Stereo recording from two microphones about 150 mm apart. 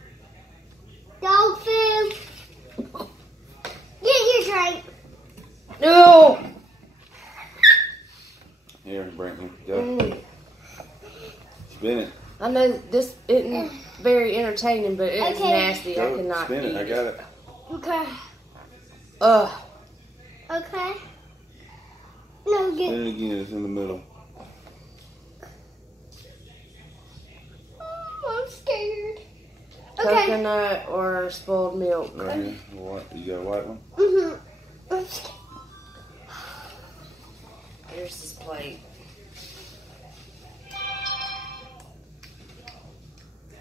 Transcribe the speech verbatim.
Dog food. Get your drink. No. Here, Brantley, go. Mm. Spin it. I know this isn't very entertaining, but it's okay. nasty. Go, I cannot spin it. I got it. Okay. Ugh. Okay. No, get spin it again. It's in the middle. Oh, I'm scared. Okay. Coconut or spoiled milk. Right here. What? You got a white one? Mhm. I'm scared. Here's this plate.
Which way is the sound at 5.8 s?
Centre (ahead or behind).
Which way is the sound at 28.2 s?
Centre (ahead or behind).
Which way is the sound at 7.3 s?
Centre (ahead or behind).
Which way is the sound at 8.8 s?
30° right (ahead or behind).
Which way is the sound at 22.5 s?
Centre (ahead or behind).